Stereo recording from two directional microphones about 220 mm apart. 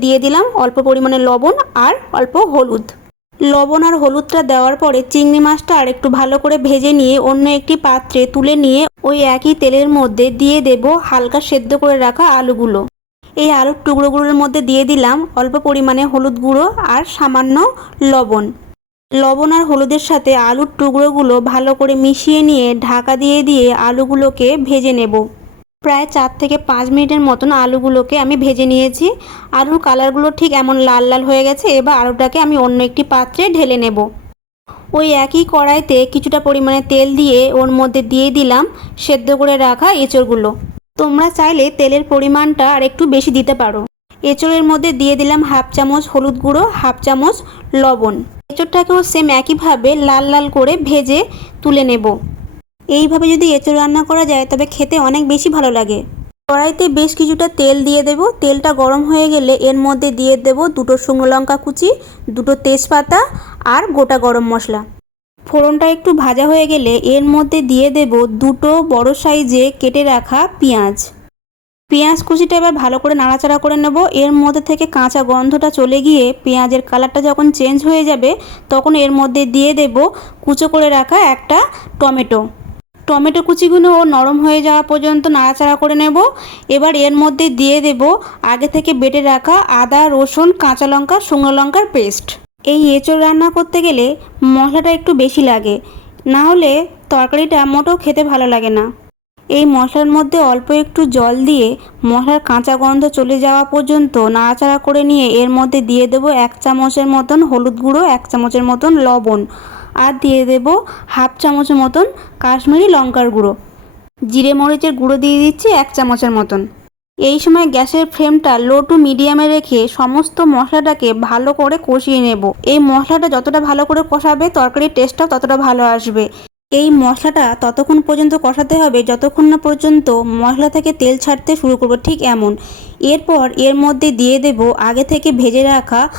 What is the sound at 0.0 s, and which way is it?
Speech, 20° left (ahead or behind).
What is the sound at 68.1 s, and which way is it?
A woman's voice, 30° left (ahead or behind).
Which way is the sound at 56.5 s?
20° left (ahead or behind).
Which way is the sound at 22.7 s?
30° left (ahead or behind).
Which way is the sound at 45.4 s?
25° left (ahead or behind).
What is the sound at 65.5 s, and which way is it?
Speech, 30° left (ahead or behind).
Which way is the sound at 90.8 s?
25° left (ahead or behind).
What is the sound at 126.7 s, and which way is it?
Speech, 35° left (ahead or behind).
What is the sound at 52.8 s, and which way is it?
Speech, 35° left (ahead or behind).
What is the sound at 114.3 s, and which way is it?
Speech, 20° left (ahead or behind).